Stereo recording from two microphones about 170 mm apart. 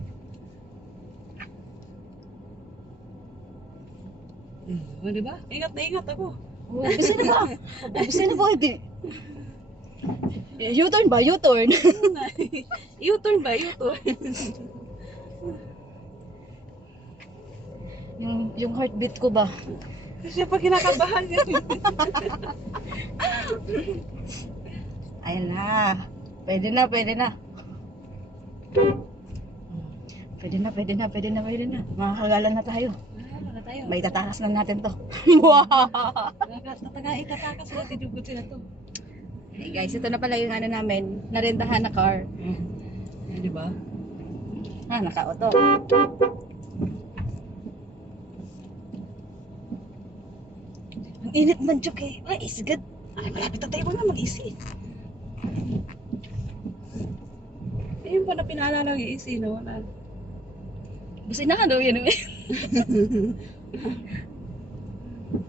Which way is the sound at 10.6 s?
25° right (ahead or behind).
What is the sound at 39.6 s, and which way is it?
A woman's voice, 10° right (ahead or behind).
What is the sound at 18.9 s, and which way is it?
Speech, 20° right (ahead or behind).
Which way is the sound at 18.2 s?
20° right (ahead or behind).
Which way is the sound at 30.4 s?
20° right (ahead or behind).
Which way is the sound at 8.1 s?
20° right (ahead or behind).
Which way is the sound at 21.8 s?
20° right (ahead or behind).